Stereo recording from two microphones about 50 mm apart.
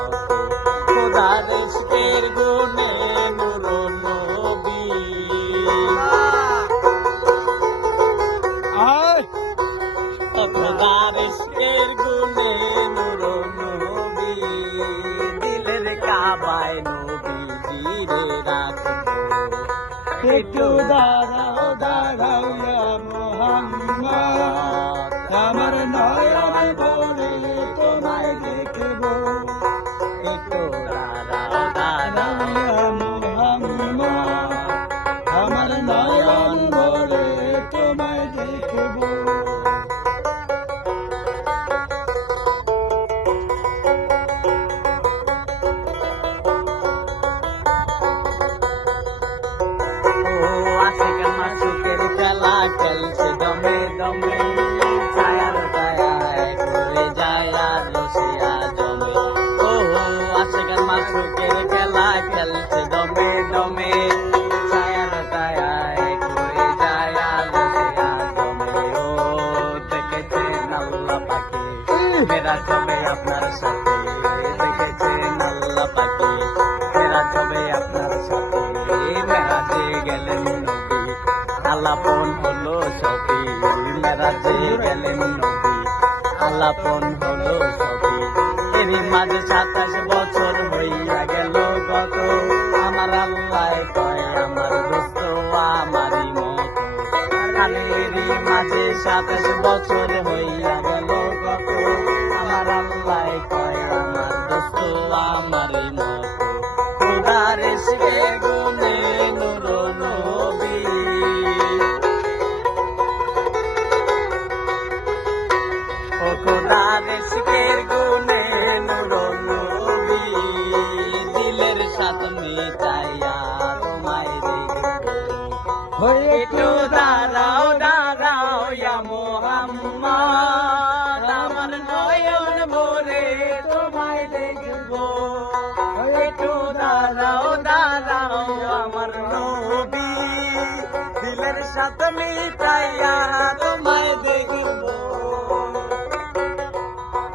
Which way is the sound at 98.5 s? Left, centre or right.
Right.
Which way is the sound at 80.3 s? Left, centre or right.
Right.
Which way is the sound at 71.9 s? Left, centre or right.
Centre.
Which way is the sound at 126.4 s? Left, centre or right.
Centre.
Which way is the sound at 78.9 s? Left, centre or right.
Right.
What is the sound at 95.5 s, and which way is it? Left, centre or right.
Music, right.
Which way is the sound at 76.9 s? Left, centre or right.
Right.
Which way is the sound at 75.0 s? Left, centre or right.
Right.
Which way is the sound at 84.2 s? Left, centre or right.
Right.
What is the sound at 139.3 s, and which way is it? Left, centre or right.
Music, right.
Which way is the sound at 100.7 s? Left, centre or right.
Right.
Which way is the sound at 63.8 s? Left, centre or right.
Centre.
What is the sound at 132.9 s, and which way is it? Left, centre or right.
Chant, right.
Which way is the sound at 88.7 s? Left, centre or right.
Right.